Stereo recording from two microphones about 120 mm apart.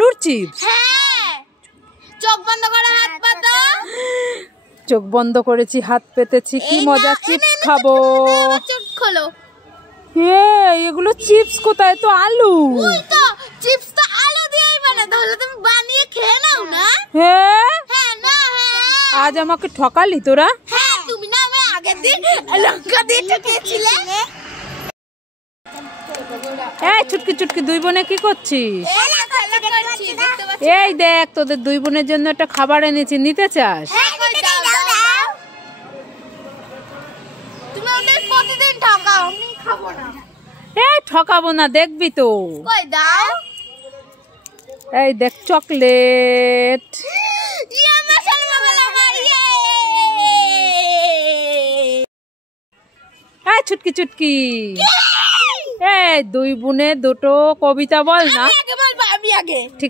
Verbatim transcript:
টমেটোর চিপস। হ্যাঁ, চোখ বন্ধ করে হাত পাতো। চোখ বন্ধ করেছি, হাত পেতেছি, কি মজা, চিপস খাবো। চোখ খোলো। হ্যাঁ, এগুলো চিপস কোথায়? তো আলু। ওই তো চিপস তো আলু দিয়েই বানায়, তাহলে তুমি বানিয়ে খেয়ে নাও না। হ্যাঁ হ্যাঁ না হ্যাঁ, আজ আমাকে ঠকালি তোরা। হ্যাঁ, তুমি না আমি আগের দিন লঙ্কা দিয়ে ঠকিয়েছিলে। এই চুটকি চুটকি দুই বোনে কি করছিস? এই দেখ, তোদের দুই বোনের জন্য একটা খাবার এনেছি, নিতে চাস? প্রতিদিন ঠকাও, আমি খাবো না। এ ঠকাবো না, দেখবি তো। কই দাও। এই দেখ চকলেট। ইয়া মাশাআল্লাহ বাবা, ইয়ে। এই চুটকি চুটকি, এই দুই বোনে দুটো কবিতা বল না। আমি আগে বলবো, আমি আগে। ঠিক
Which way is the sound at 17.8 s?
40° right (ahead or behind).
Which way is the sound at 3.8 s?
5° right (ahead or behind).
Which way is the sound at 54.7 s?
35° right (ahead or behind).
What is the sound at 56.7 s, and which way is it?
A woman's voice, 10° right (ahead or behind).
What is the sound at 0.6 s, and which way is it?
Music, 35° right (ahead or behind).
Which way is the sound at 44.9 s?
15° right (ahead or behind).